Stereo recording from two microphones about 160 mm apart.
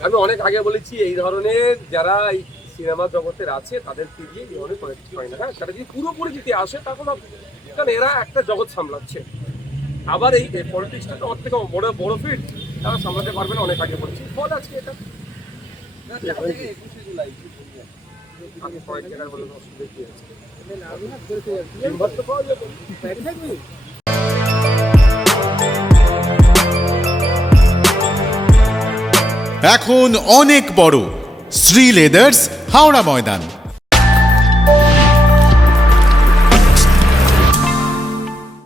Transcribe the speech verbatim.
আমি অনেক আগে বলেছি এই ধরনের যারা এই সিনেমা জগতের আছে তাদেরকে দিয়ে এই অনেক অনেক কিছু হয় না। হ্যাঁ, সেটা যদি পুরোপুরি যদি আসে তখন কারণ এরা একটা জগৎ সামলাচ্ছে। আবার এই পলিটিক্সটা তো ওর থেকে বড় বড় ফিল্ড, তারা সামলাতে পারবে না, অনেক আগে বলছি। ফল আজকে এটা আমি কয়েক জায়গায় বলে অসুবিধা কি আছে পাওয়া যাবে। এখন অনেক বড় শ্রী লেদার্স হাওড়া ময়দান।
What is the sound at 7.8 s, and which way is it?
Speech, 40° left (ahead or behind).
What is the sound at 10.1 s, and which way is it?
Speech, 40° left (ahead or behind).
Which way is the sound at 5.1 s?
25° left (ahead or behind).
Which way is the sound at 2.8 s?
30° left (ahead or behind).